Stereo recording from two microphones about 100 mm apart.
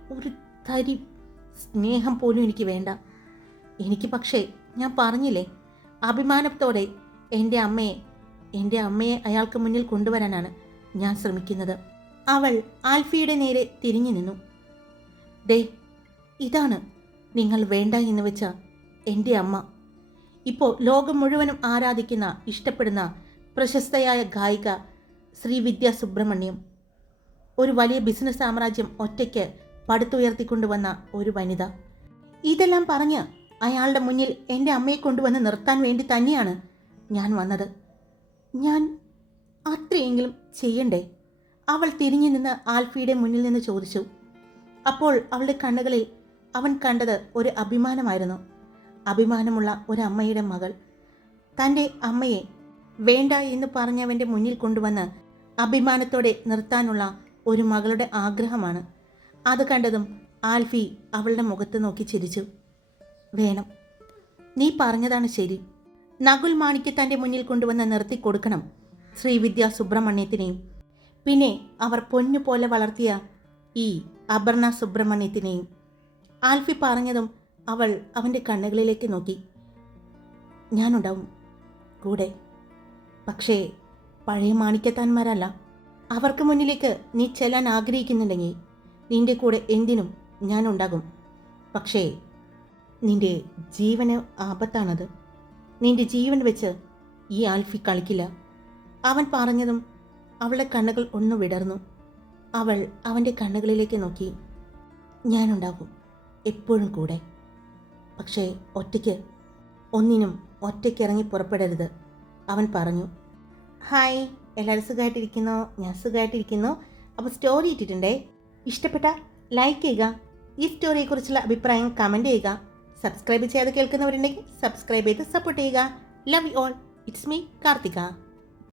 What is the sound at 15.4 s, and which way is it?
A woman's voice, 40° right (ahead or behind).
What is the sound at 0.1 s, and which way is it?
A woman's voice, 40° right (ahead or behind).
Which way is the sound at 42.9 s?
40° right (ahead or behind).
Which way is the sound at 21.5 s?
40° right (ahead or behind).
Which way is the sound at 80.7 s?
45° right (ahead or behind).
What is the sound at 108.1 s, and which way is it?
A woman's voice, 45° right (ahead or behind).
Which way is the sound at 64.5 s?
40° right (ahead or behind).